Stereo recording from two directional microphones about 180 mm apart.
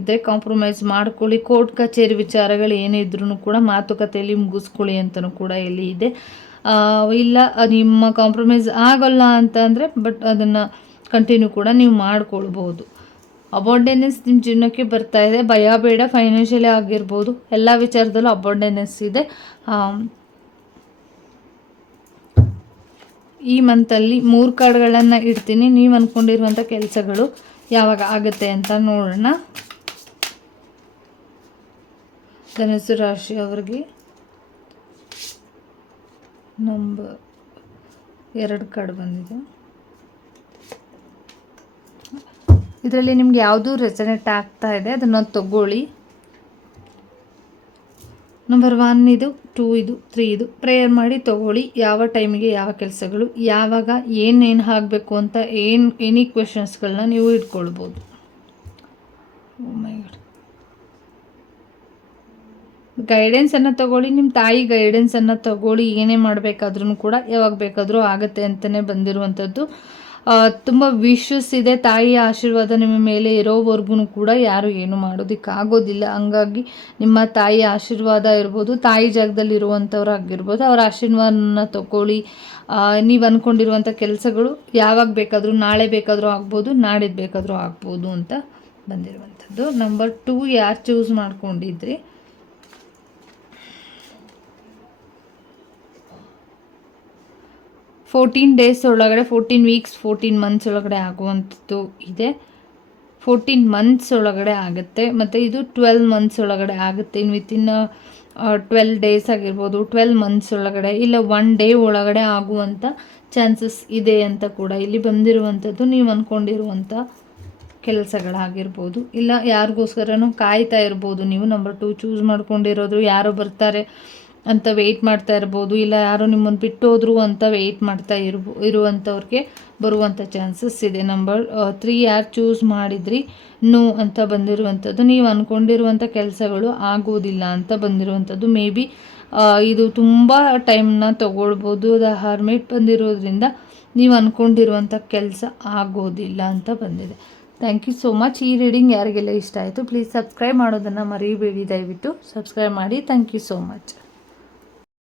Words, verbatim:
ಮತ್ತೆ ಕಾಂಪ್ರಮೈಸ್ ಮಾಡ್ಕೊಳ್ಳಿ. ಕೋರ್ಟ್ ಕಚೇರಿ ವಿಚಾರಗಳು ಏನೇ ಇದ್ರೂ ಕೂಡ ಮಾತುಕತೆಯಲ್ಲಿ ಮುಗಿಸ್ಕೊಳ್ಳಿ ಅಂತಲೂ ಕೂಡ ಇಲ್ಲಿ ಇದೆ. ಇಲ್ಲ ನಿಮ್ಮ ಕಾಂಪ್ರಮೈಸ್ ಆಗೋಲ್ಲ ಅಂತ ಅಂದರೆ ಬಟ್ ಅದನ್ನು ಕಂಟಿನ್ಯೂ ಕೂಡ ನೀವು ಮಾಡ್ಕೊಳ್ಬೋದು. ಅಬೌಂಡೆನೆಸ್ ನಿಮ್ಮ ಜೀವನಕ್ಕೆ ಬರ್ತಾ ಇದೆ. ಭಯ ಬೇಡ, ಫೈನಾನ್ಷಿಯಲಿ ಆಗಿರ್ಬೋದು, ಎಲ್ಲ ವಿಚಾರದಲ್ಲೂ ಅಬೌಂಡೆನೆಸ್ ಇದೆ. ಈ ಮಂತಲ್ಲಿ ಮೂರು ಕಾರ್ಡ್ಗಳನ್ನು ಇಡ್ತೀನಿ. ನೀವು ಅಂದ್ಕೊಂಡಿರುವಂಥ ಕೆಲಸಗಳು ಯಾವಾಗ ಆಗುತ್ತೆ ಅಂತ ನೋಡೋಣ. ಧನುಸ್ಸು ರಾಶಿ ಅವ್ರಿಗೆ ನಂಬರ್ ಎರಡು ಕಾರ್ಡ್ ಬಂದಿದೆ. ಇದರಲ್ಲಿ ನಿಮ್ಗೆ ಯಾವುದು ರೆಸನೇಟ್ ಆಗ್ತಾ ಇದೆ ಅದನ್ನು ತಗೊಳ್ಳಿ. ನಂಬರ್ ಒನ್ ಇದು, ಟೂ ಇದು, ತ್ರೀ ಇದು ಪ್ರೇಯರ್ ಮಾಡಿ ತೊಗೊಳ್ಳಿ. ಯಾವ ಟೈಮಿಗೆ ಯಾವ ಕೆಲಸಗಳು ಯಾವಾಗ ಏನೇನು ಆಗಬೇಕು ಅಂತ ಏನು ಎನಿ ಕ್ವೆಶನ್ಸ್ಗಳನ್ನ ನೀವು ಇಟ್ಕೊಳ್ಬೋದು. ಓ ಮೈ ಗಾಡ್, ಗೈಡೆನ್ಸನ್ನು ತೊಗೊಳ್ಳಿ. ನಿಮ್ಮ ತಾಯಿ ಗೈಡೆನ್ಸನ್ನು ತೊಗೊಳ್ಳಿ. ಏನೇ ಮಾಡಬೇಕಾದ್ರೂ ಕೂಡ ಯಾವಾಗ ಬೇಕಾದರೂ ಆಗುತ್ತೆ ಅಂತಲೇ ಬಂದಿರುವಂಥದ್ದು. ತುಂಬ ವಿಶಸ್ ಇದೆ. ತಾಯಿಯ ಆಶೀರ್ವಾದ ನಿಮ್ಮ ಮೇಲೆ ಇರೋವರೆಗೂ ಕೂಡ ಯಾರು ಏನು ಮಾಡೋದಕ್ಕಾಗೋದಿಲ್ಲ. ಹಂಗಾಗಿ ನಿಮ್ಮ ತಾಯಿಯ ಆಶೀರ್ವಾದ ಇರ್ಬೋದು, ತಾಯಿ ಜಾಗದಲ್ಲಿ ಇರುವಂಥವ್ರು ಆಗಿರ್ಬೋದು, ಅವರ ಆಶೀರ್ವಾದನ ತಗೊಳ್ಳಿ. ನೀವು ಅಂದ್ಕೊಂಡಿರುವಂಥ ಕೆಲಸಗಳು ಯಾವಾಗ ಬೇಕಾದರೂ, ನಾಳೆ ಬೇಕಾದರೂ ಆಗ್ಬೋದು, ನಾಡಿದ್ದು ಬೇಕಾದರೂ ಆಗ್ಬೋದು ಅಂತ ಬಂದಿರುವಂಥದ್ದು. ನಂಬರ್ ಟೂ ಯಾರು ಚೂಸ್ ಮಾಡ್ಕೊಂಡಿದ್ರಿ, ಫೋರ್ಟೀನ್ ಡೇಸ್ ಒಳಗಡೆ, ಫೋರ್ಟೀನ್ ವೀಕ್ಸ್ ಫೋರ್ಟೀನ್ ಮಂತ್ಸ್ ಒಳಗಡೆ ಆಗುವಂಥದ್ದು ಇದೆ. ಫೋರ್ಟೀನ್ ಮಂತ್ಸ್ ಒಳಗಡೆ ಆಗುತ್ತೆ. ಮತ್ತು ಇದು ಟ್ವೆಲ್ವ್ ಮಂತ್ಸ್ ಒಳಗಡೆ ಆಗುತ್ತೆ. ಇನ್ನು ವಿತಿನ್ ಟ್ವೆಲ್ ಡೇಸ್ ಆಗಿರ್ಬೋದು, ಟ್ವೆಲ್ವ್ ಮಂತ್ಸ್ ಒಳಗಡೆ, ಇಲ್ಲ ಒನ್ ಡೇ ಒಳಗಡೆ ಆಗುವಂಥ ಚಾನ್ಸಸ್ ಇದೆ ಅಂತ ಕೂಡ ಇಲ್ಲಿ ಬಂದಿರುವಂಥದ್ದು. ನೀವು ಅಂದ್ಕೊಂಡಿರುವಂಥ ಕೆಲಸಗಳಾಗಿರ್ಬೋದು, ಇಲ್ಲ ಯಾರಿಗೋಸ್ಕರನೂ ಕಾಯ್ತಾ ಇರ್ಬೋದು. ನೀವು ನಂಬರ್ ಟು ಚೂಸ್ ಮಾಡ್ಕೊಂಡಿರೋದು, ಯಾರೋ ಬರ್ತಾರೆ ಅಂತ ವೆಯ್ಟ್ ಮಾಡ್ತಾ ಇರ್ಬೋದು, ಇಲ್ಲ ಯಾರೋ ನಿಮ್ಮನ್ನು ಬಿಟ್ಟೋದ್ರು ಅಂತ ವೆಯ್ಟ್ ಮಾಡ್ತಾ ಇರ್ಬೋ ಇರುವಂಥವ್ರಿಗೆ ಬರುವಂಥ ಚಾನ್ಸಸ್ ಇದೆ. ನಂಬರ್ ತ್ರೀ ಯಾರು ಚೂಸ್ ಮಾಡಿದ್ರಿ, ನೋ ಅಂತ ಬಂದಿರುವಂಥದ್ದು. ನೀವು ಅಂದ್ಕೊಂಡಿರುವಂಥ ಕೆಲಸಗಳು ಆಗೋದಿಲ್ಲ ಅಂತ ಬಂದಿರುವಂಥದ್ದು. ಮೇ ಬಿ ಇದು ತುಂಬ ಟೈಮ್ನ ತೊಗೊಳ್ಬೋದು. ದ ಹರ್ಮಿಟ್ ಬಂದಿರೋದ್ರಿಂದ ನೀವು ಅಂದ್ಕೊಂಡಿರುವಂಥ ಕೆಲಸ ಆಗೋದಿಲ್ಲ ಅಂತ ಬಂದಿದೆ. Thank you so much. ಈ ರೀಡಿಂಗ್ ಯಾರಿಗೆಲ್ಲ ಇಷ್ಟ ಆಯಿತು ಪ್ಲೀಸ್ ಸಬ್ಸ್ಕ್ರೈಬ್ ಮಾಡೋದನ್ನು ಮರಿಬೇಡಿ. ದಯವಿಟ್ಟು ಸಬ್ಸ್ಕ್ರೈಬ್ ಮಾಡಿ. Thank you so much.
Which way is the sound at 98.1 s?
35° left (ahead or behind).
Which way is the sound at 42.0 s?
40° left (ahead or behind).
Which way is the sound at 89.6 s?
45° left (ahead or behind).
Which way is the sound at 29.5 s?
5° left (ahead or behind).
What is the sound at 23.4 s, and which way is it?
A woman's voice, 40° left (ahead or behind).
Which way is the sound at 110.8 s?
30° left (ahead or behind).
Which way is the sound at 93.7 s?
50° left (ahead or behind).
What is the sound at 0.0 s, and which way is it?
Speech, 45° left (ahead or behind).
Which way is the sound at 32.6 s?
45° left (ahead or behind).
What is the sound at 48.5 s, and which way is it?
Speech, 45° left (ahead or behind).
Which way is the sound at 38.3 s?
45° left (ahead or behind).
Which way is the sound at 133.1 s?
30° left (ahead or behind).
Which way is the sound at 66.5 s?
30° left (ahead or behind).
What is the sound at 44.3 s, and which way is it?
A woman's voice, 15° left (ahead or behind).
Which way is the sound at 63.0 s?
35° left (ahead or behind).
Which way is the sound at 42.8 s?
15° left (ahead or behind).